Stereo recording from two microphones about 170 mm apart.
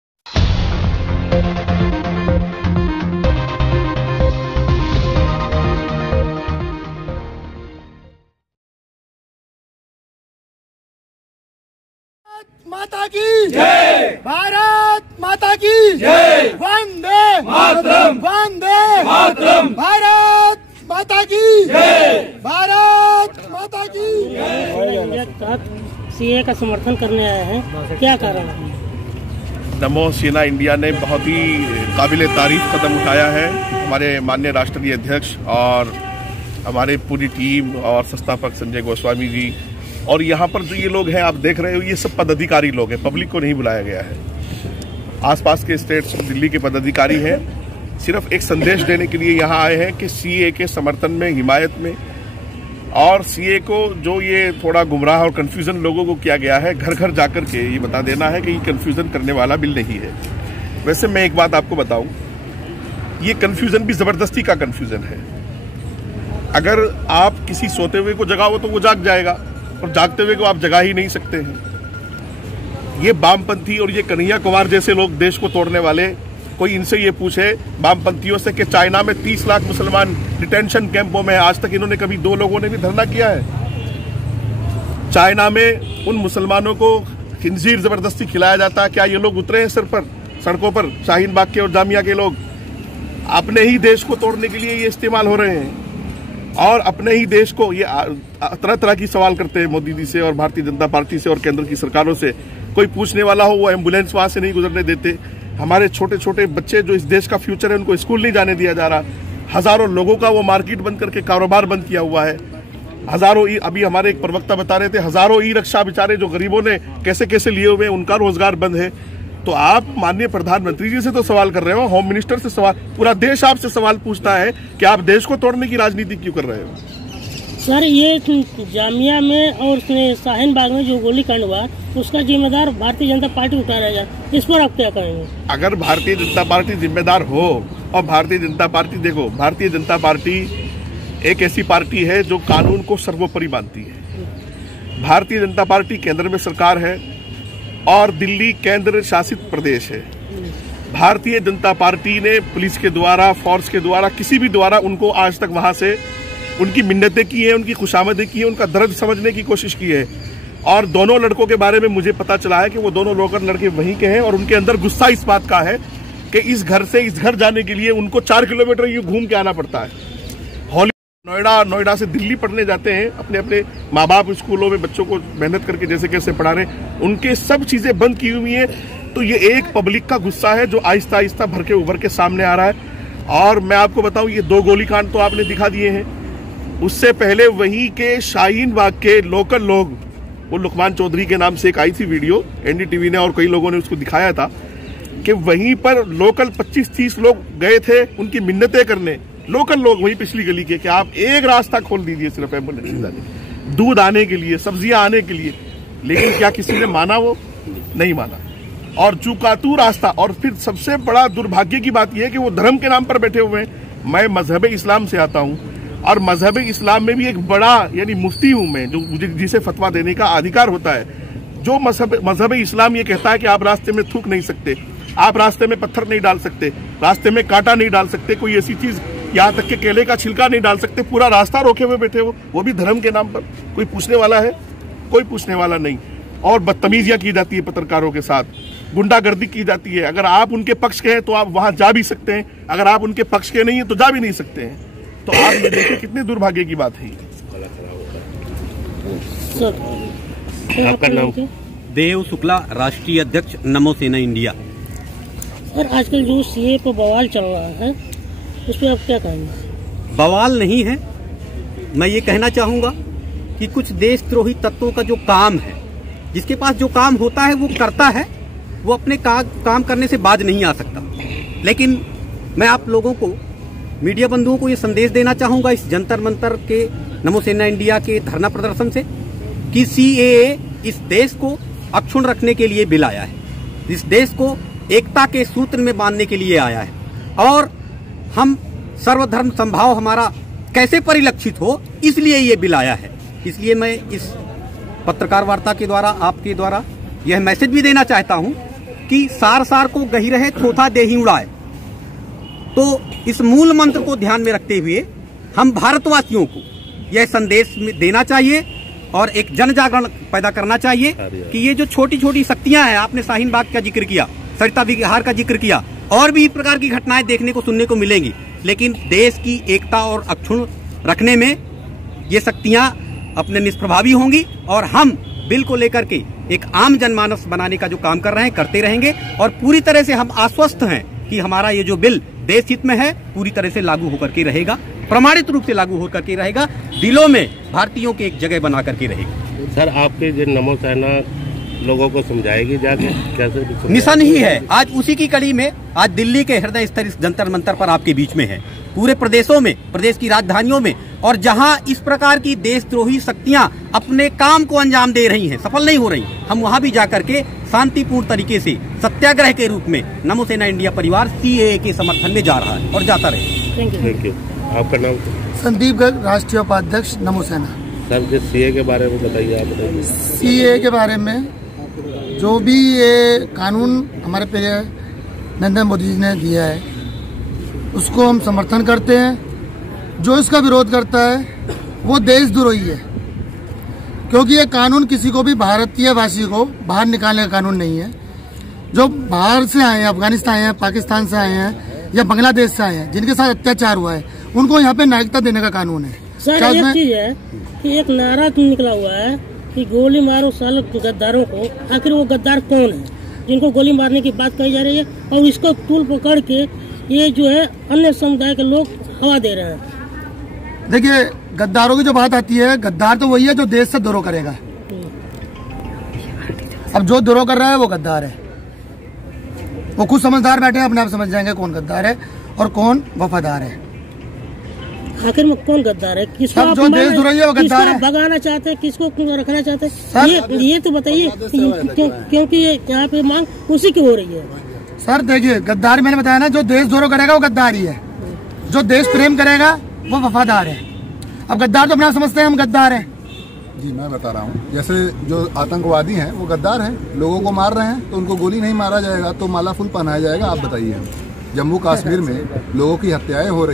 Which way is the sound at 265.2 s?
15° left (ahead or behind).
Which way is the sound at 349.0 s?
Centre (ahead or behind).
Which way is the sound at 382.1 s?
25° right (ahead or behind).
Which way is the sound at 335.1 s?
5° left (ahead or behind).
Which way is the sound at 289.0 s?
10° left (ahead or behind).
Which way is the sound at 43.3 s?
10° left (ahead or behind).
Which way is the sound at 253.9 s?
10° left (ahead or behind).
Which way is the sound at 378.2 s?
Centre (ahead or behind).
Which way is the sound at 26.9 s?
25° right (ahead or behind).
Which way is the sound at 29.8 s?
5° right (ahead or behind).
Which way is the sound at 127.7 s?
35° right (ahead or behind).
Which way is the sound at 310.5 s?
15° left (ahead or behind).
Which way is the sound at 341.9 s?
65° left (ahead or behind).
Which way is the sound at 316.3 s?
60° left (ahead or behind).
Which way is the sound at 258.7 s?
35° right (ahead or behind).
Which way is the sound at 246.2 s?
10° right (ahead or behind).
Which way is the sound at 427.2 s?
5° right (ahead or behind).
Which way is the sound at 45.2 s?
15° left (ahead or behind).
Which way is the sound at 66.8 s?
15° left (ahead or behind).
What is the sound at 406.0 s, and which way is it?
Speech, 70° right (ahead or behind).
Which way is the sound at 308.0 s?
10° right (ahead or behind).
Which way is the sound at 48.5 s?
5° right (ahead or behind).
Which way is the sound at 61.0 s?
10° right (ahead or behind).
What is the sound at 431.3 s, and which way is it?
Speech, 40° left (ahead or behind).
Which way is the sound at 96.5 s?
10° right (ahead or behind).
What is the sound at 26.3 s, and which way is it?
Speech, 45° right (ahead or behind).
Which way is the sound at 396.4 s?
55° right (ahead or behind).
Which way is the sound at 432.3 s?
60° right (ahead or behind).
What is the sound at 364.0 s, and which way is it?
Speech, 50° left (ahead or behind).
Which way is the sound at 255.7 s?
35° right (ahead or behind).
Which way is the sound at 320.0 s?
20° left (ahead or behind).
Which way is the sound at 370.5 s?
Centre (ahead or behind).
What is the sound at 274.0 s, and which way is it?
Speech, 5° left (ahead or behind).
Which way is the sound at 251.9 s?
10° right (ahead or behind).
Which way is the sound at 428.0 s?
60° right (ahead or behind).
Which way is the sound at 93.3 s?
10° right (ahead or behind).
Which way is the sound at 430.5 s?
60° right (ahead or behind).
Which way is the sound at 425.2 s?
55° right (ahead or behind).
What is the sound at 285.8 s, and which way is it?
Speech, 5° left (ahead or behind).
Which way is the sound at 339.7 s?
60° left (ahead or behind).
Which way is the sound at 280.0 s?
5° left (ahead or behind).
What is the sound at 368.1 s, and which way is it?
Speech, 55° left (ahead or behind).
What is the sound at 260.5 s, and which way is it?
Speech, 15° left (ahead or behind).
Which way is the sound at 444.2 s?
25° right (ahead or behind).